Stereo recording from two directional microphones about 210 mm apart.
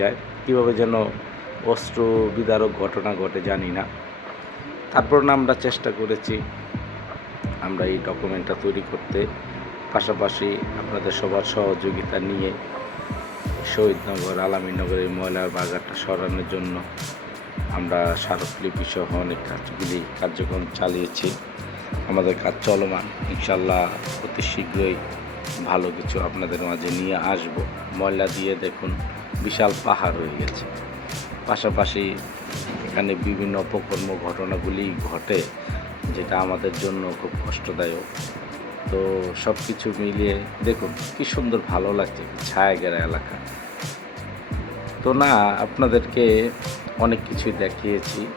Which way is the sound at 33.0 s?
30° left (ahead or behind).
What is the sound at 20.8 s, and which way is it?
Speech, 30° left (ahead or behind).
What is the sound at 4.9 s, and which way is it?
Speech, 20° left (ahead or behind).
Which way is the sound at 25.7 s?
25° left (ahead or behind).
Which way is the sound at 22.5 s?
30° left (ahead or behind).